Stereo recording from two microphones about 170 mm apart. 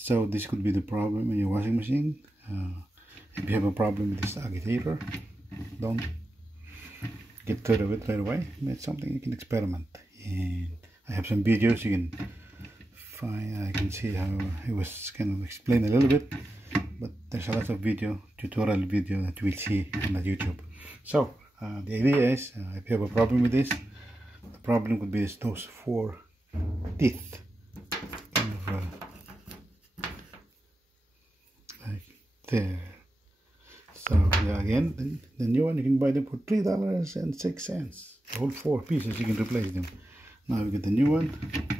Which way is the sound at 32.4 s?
15° right (ahead or behind).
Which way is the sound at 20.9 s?
10° right (ahead or behind).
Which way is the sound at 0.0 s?
10° right (ahead or behind).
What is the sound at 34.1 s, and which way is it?
Speech, 15° right (ahead or behind).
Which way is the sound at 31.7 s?
15° right (ahead or behind).